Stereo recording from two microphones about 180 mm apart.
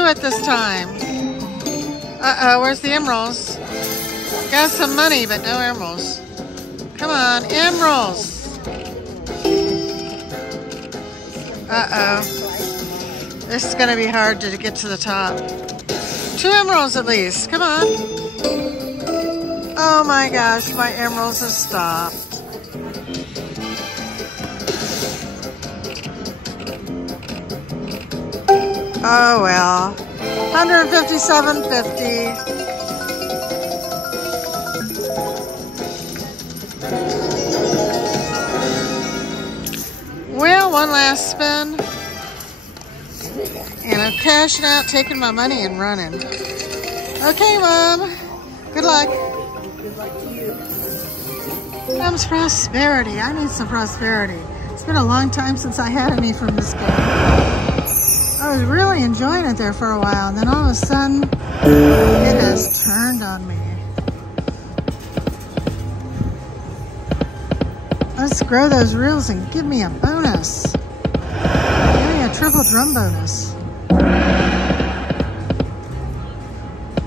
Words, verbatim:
At this time. Uh-oh, where's the emeralds? Got some money, but no emeralds. Come on, emeralds! Uh-oh. This is gonna be hard to get to the top. Two emeralds at least, come on. Oh my gosh, my emeralds have stopped. Oh well, one fifty-seven fifty. Well, one last spin. And I'm cashing out, taking my money and running. Okay, Mom. Good luck. Good luck to you. Comes prosperity. I need some prosperity. It's been a long time since I had any from this game. I was really enjoying it there for a while, and then all of a sudden, it has turned on me. Let's grow those reels and give me a bonus. Give me a triple drum bonus.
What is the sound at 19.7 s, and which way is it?
A child's voice, 5° right (ahead or behind).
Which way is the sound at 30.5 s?
10° left (ahead or behind).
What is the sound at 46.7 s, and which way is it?
Music, centre (ahead or behind).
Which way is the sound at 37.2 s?
20° left (ahead or behind).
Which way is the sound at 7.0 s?
5° right (ahead or behind).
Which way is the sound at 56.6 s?
Centre (ahead or behind).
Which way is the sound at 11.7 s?
5° left (ahead or behind).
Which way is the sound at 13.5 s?
5° left (ahead or behind).